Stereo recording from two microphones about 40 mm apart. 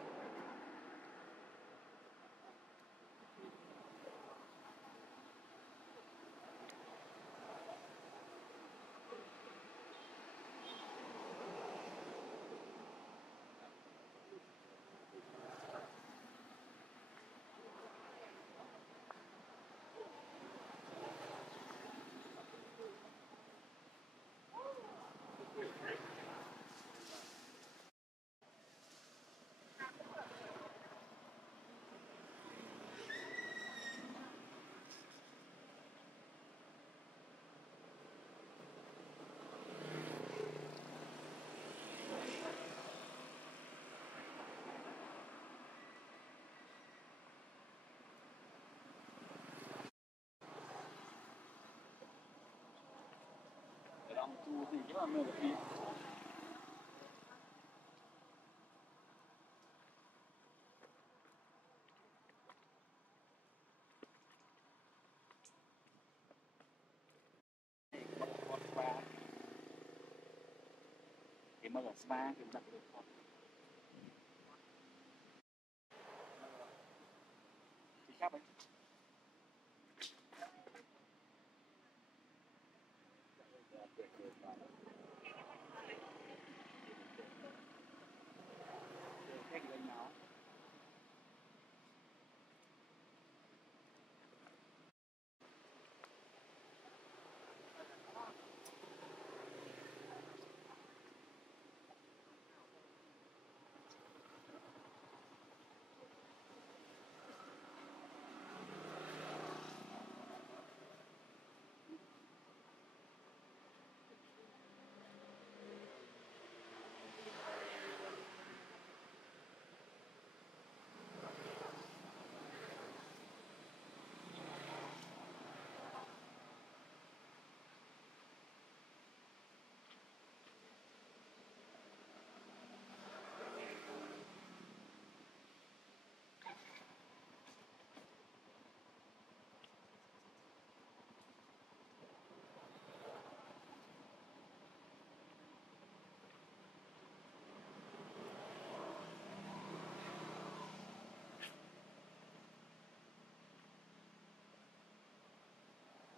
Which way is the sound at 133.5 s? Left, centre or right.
Right.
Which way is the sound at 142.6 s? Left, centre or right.
Centre.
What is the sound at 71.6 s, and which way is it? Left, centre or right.
Speech, centre.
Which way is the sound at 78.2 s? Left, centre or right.
Centre.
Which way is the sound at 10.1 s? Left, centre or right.
Left.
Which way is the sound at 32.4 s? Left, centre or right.
Right.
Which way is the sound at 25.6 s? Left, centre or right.
Centre.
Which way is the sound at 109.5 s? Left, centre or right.
Centre.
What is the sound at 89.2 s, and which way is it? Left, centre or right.
Vehicle, left.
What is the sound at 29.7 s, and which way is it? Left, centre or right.
Vehicle, right.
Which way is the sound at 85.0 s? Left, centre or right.
Right.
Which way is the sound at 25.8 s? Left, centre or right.
Centre.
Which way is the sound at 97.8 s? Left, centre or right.
Centre.